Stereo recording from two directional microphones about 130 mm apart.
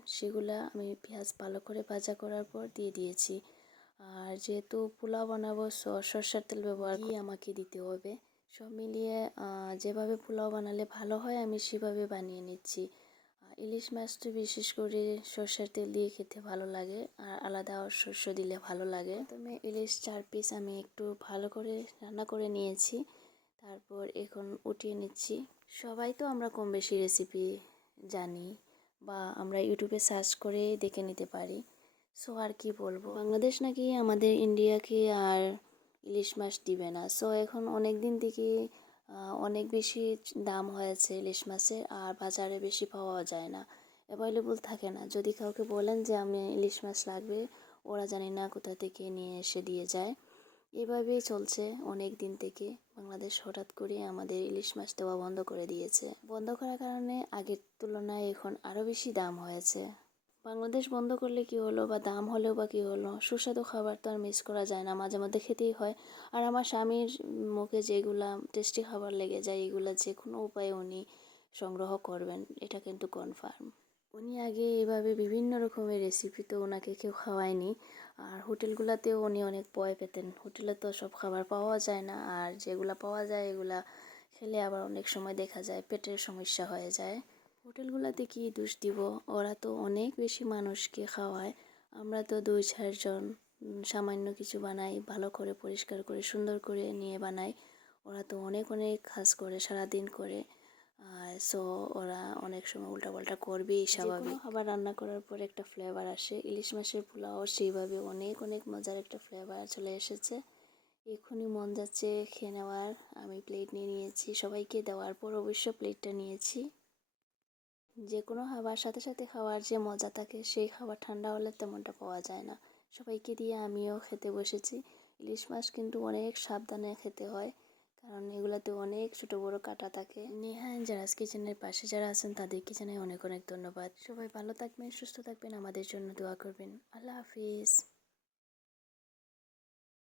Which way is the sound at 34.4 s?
45° left (ahead or behind).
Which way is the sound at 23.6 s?
35° left (ahead or behind).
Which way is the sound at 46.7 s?
25° left (ahead or behind).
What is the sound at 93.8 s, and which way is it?
Speech, 40° left (ahead or behind).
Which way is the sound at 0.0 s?
30° left (ahead or behind).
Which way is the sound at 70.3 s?
30° left (ahead or behind).